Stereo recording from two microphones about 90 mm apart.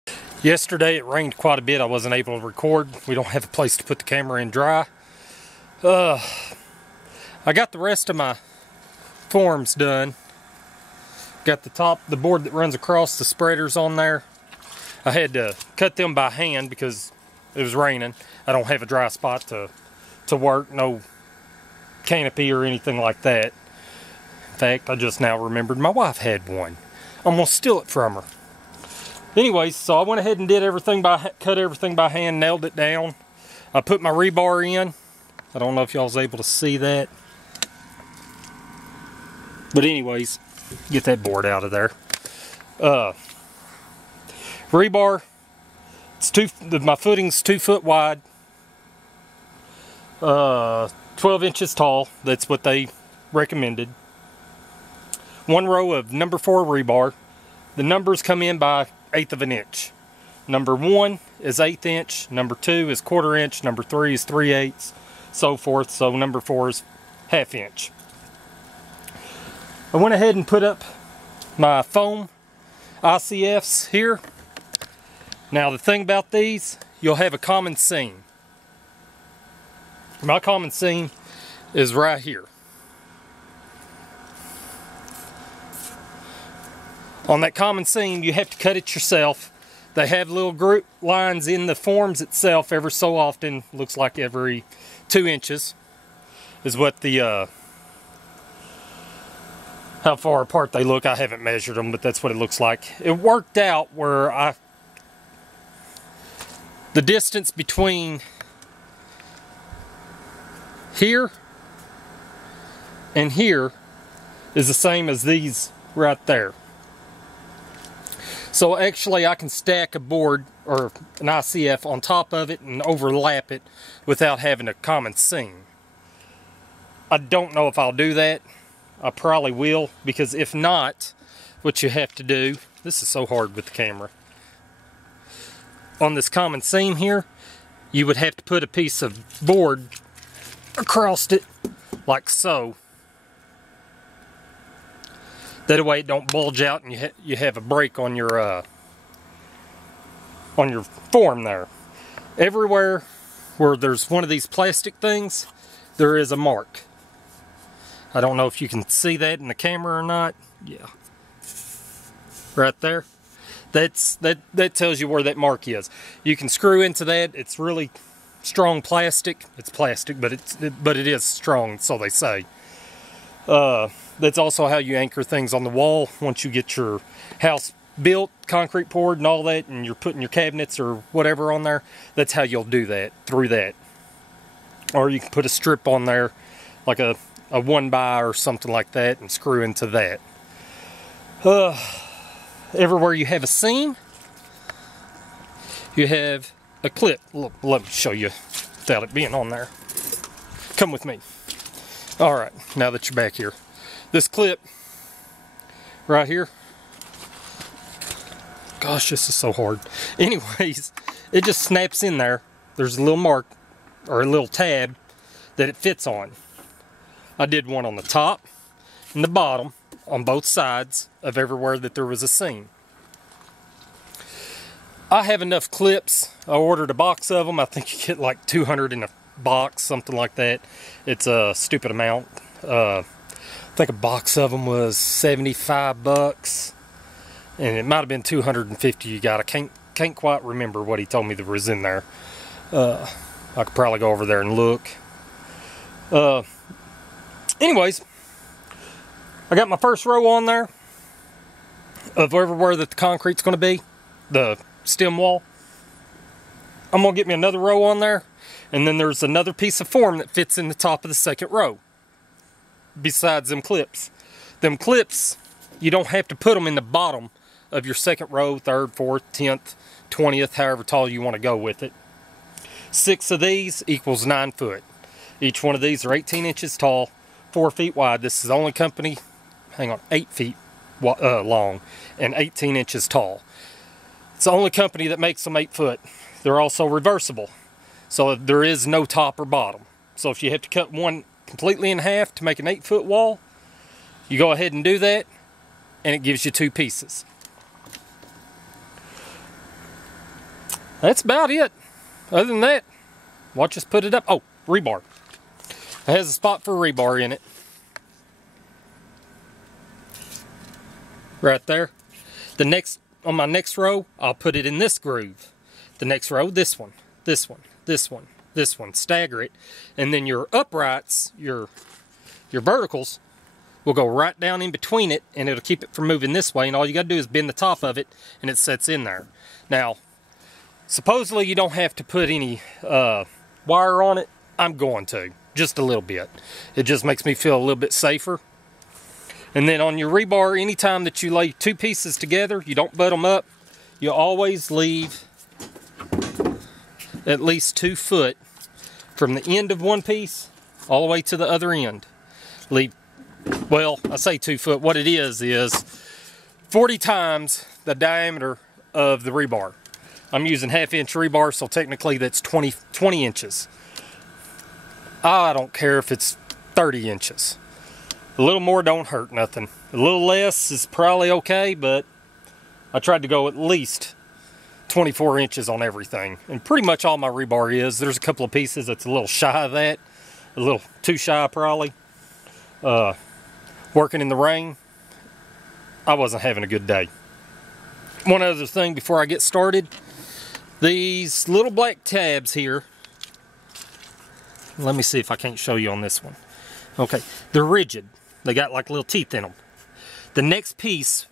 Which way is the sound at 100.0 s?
5° left (ahead or behind).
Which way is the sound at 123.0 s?
10° left (ahead or behind).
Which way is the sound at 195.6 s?
15° left (ahead or behind).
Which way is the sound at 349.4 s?
10° left (ahead or behind).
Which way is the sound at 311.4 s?
20° left (ahead or behind).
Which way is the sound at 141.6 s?
5° left (ahead or behind).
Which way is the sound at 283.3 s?
5° left (ahead or behind).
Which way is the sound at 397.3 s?
10° left (ahead or behind).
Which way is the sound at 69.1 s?
5° left (ahead or behind).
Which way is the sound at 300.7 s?
5° left (ahead or behind).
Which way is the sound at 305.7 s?
Centre (ahead or behind).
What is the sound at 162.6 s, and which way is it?
A man's voice, 15° left (ahead or behind).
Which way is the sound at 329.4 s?
10° left (ahead or behind).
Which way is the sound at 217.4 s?
15° left (ahead or behind).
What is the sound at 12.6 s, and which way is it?
Speech, 5° left (ahead or behind).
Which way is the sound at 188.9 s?
5° left (ahead or behind).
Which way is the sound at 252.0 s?
5° left (ahead or behind).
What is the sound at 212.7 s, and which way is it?
Speech, 10° left (ahead or behind).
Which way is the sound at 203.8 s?
5° left (ahead or behind).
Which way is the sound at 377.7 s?
5° left (ahead or behind).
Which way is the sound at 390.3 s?
5° left (ahead or behind).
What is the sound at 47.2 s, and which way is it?
Speech, 5° left (ahead or behind).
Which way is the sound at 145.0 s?
10° left (ahead or behind).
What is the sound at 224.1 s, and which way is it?
A man's voice, 5° left (ahead or behind).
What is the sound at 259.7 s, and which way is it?
Speech, 5° left (ahead or behind).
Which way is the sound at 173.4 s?
10° left (ahead or behind).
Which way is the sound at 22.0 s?
5° left (ahead or behind).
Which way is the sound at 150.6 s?
5° left (ahead or behind).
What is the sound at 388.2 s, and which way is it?
Speech, 5° left (ahead or behind).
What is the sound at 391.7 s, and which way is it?
Speech, 15° left (ahead or behind).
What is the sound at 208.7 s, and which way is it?
Speech, 10° left (ahead or behind).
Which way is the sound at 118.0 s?
5° left (ahead or behind).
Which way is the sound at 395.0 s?
10° left (ahead or behind).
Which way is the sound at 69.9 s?
5° left (ahead or behind).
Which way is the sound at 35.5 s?
15° left (ahead or behind).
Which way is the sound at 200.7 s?
10° left (ahead or behind).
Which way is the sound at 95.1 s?
5° left (ahead or behind).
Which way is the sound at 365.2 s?
Centre (ahead or behind).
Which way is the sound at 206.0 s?
10° left (ahead or behind).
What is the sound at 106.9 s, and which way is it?
Speech, 5° left (ahead or behind).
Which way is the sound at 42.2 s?
Centre (ahead or behind).